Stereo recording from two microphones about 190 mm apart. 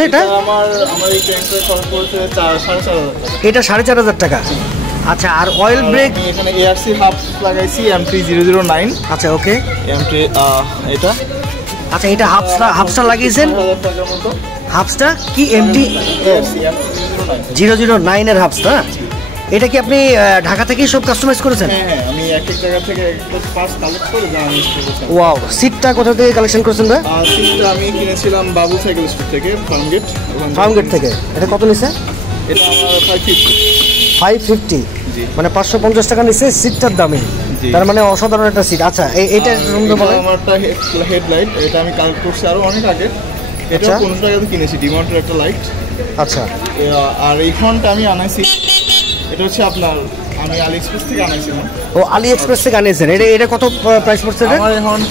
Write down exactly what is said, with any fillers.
এটা আমার আমার এই ট্যাঙ্কের খরচ পড়ছে সাড়ে চার হাজার টাকা। এটা সাড়ে চার হাজার টাকা। আচ্ছা, আর অয়েল ব্রেক এখানে এআরসি হাফ লাগাইছি M three zero zero nine. আচ্ছা, ওকে। এম থ্রি এটা আচ্ছা, এটা হাফস্টা হাফস্টা লাগিয়েছেন হাজার টাকার মতো। হাফস্টা কি এমটি জিরো জিরো নাইন এর হাফস্টা? এটা কি আপনি ঢাকা থেকেই সব কাস্টমাইজ করেছেন? হ্যাঁ হ্যাঁ, আমি এক এক জায়গা থেকে একটা পার্টস কালেক্ট করে আমি করেছি। ওয়াও, সিটটা কোথা থেকে কালেকশন করেছেন ভাই? সিটটা আমি কিনেছিলাম বাবু সাইকেল স্টোর থেকে, ফার্মগেট। ফার্মগেট থেকে। এটা কত নিছে? এটা আমার পাঁচশো পঞ্চাশ। পাঁচশো পঞ্চাশ মানে পাঁচশো পঞ্চাশ টাকা নিছে সিটটার দামে। তার মানে অসাধারণ একটা সিট। আচ্ছা, এইটা সুন্দর বলে আমারটা হেডলাইট, এটা আমি কালেক্ট করছি আরো অনেক আগে। এটা পনেরোশো টাকা দিয়ে কিনেছি, ডিমান্ডের একটা লাইট। আচ্ছা, আর এই ফোনটা আমি আনাইছি, এটা হচ্ছে আপনার আমি আলি এক্সপ্রেস থেকে আনাইছিলাম। ও, আলি এক্সপ্রেস থেকে আনিয়েছেন। এটা এটা কত প্রাইস পড়ছে? আমার এখন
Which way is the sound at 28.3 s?
55° right (ahead or behind).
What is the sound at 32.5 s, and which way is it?
Speech, 60° right (ahead or behind).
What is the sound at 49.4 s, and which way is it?
Speech, 50° right (ahead or behind).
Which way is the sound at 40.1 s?
50° right (ahead or behind).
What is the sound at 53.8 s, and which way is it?
Speech, 15° left (ahead or behind).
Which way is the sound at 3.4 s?
Centre (ahead or behind).